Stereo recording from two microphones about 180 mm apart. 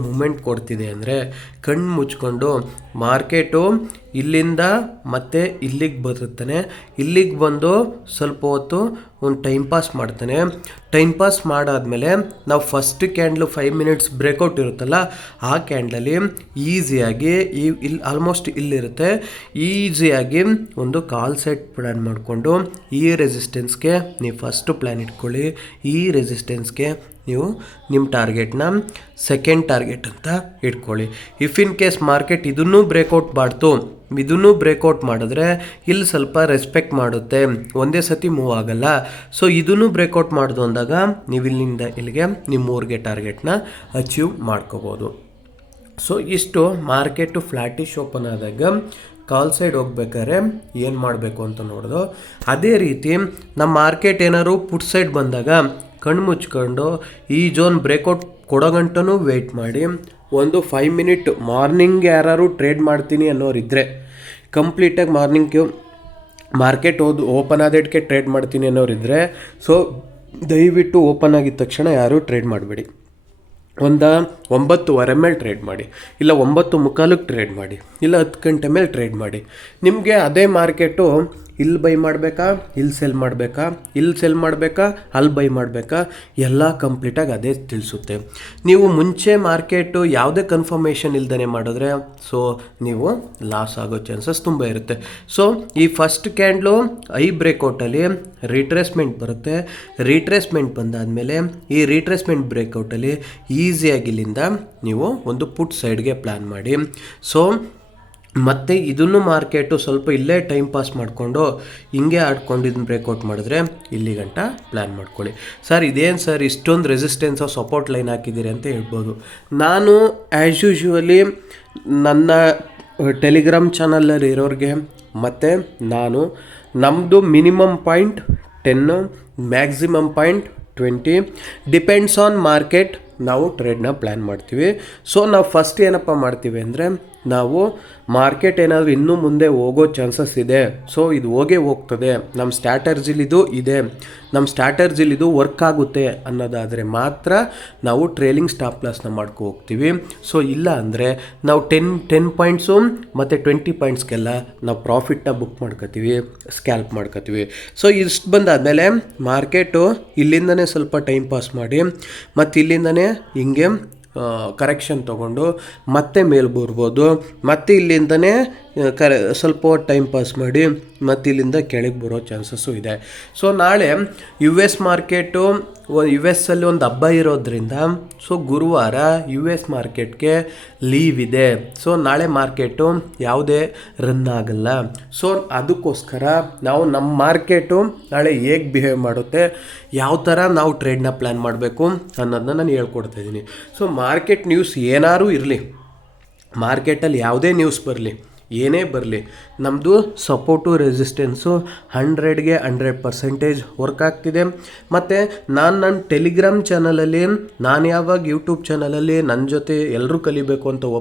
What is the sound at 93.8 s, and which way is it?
Speech, 5° left (ahead or behind).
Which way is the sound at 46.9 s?
5° left (ahead or behind).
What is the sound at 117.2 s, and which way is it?
Speech, centre (ahead or behind).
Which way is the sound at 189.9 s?
Centre (ahead or behind).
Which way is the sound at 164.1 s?
Centre (ahead or behind).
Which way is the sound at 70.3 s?
15° right (ahead or behind).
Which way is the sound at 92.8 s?
20° left (ahead or behind).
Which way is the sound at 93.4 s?
10° left (ahead or behind).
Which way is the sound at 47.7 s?
20° left (ahead or behind).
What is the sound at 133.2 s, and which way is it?
Speech, 20° right (ahead or behind).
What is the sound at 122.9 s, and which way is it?
Speech, 10° right (ahead or behind).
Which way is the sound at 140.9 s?
5° right (ahead or behind).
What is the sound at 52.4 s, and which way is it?
Speech, 10° left (ahead or behind).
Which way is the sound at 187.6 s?
15° right (ahead or behind).